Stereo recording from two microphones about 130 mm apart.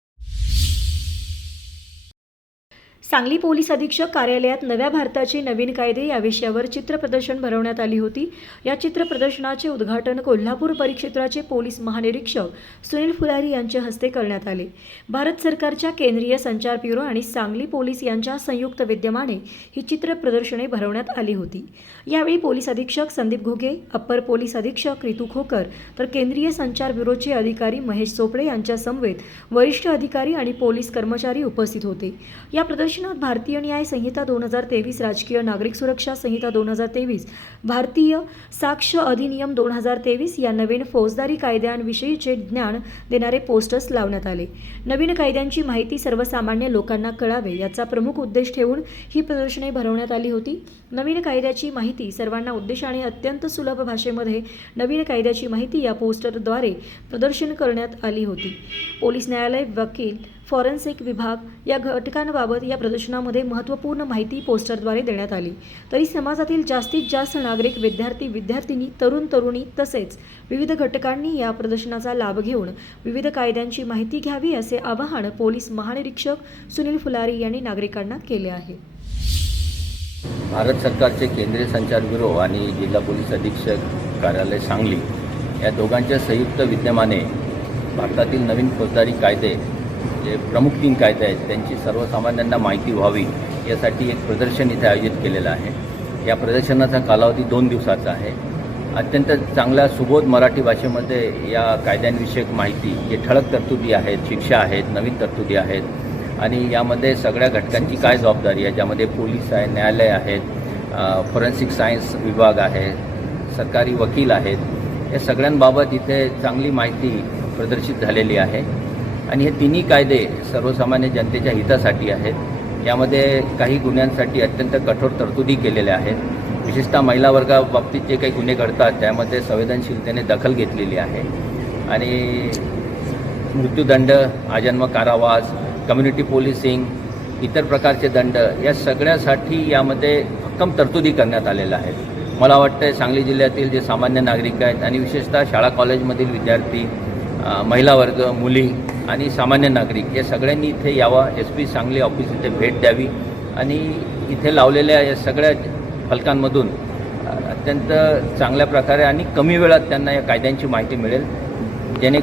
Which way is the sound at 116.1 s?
10° left (ahead or behind).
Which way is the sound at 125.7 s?
5° left (ahead or behind).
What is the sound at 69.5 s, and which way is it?
A woman's voice, 20° left (ahead or behind).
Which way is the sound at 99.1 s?
10° left (ahead or behind).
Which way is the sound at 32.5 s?
15° left (ahead or behind).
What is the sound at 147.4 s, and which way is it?
A man's voice, 5° left (ahead or behind).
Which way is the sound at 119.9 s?
10° left (ahead or behind).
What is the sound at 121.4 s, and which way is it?
Speech, 10° left (ahead or behind).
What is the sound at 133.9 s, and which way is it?
A man's voice, 5° left (ahead or behind).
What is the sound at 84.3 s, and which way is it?
A man's voice, 5° left (ahead or behind).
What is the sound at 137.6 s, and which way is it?
Speech, 5° left (ahead or behind).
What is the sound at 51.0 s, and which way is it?
A woman's voice, 20° left (ahead or behind).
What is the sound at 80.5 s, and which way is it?
Speech, 10° left (ahead or behind).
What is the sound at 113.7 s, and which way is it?
Speech, 10° left (ahead or behind).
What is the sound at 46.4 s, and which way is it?
A woman's voice, 20° left (ahead or behind).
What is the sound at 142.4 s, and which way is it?
A man's voice, 5° left (ahead or behind).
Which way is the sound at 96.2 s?
15° left (ahead or behind).